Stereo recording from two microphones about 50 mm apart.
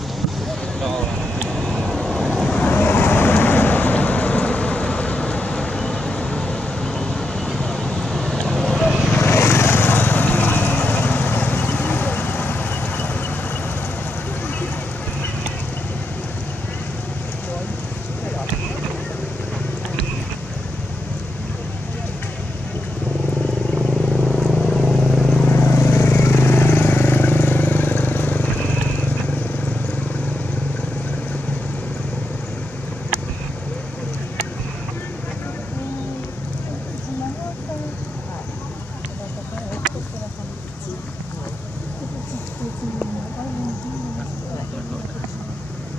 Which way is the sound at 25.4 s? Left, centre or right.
Left.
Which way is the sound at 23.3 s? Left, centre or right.
Left.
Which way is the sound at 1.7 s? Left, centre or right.
Centre.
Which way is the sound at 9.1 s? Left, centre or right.
Left.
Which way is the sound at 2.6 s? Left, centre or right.
Left.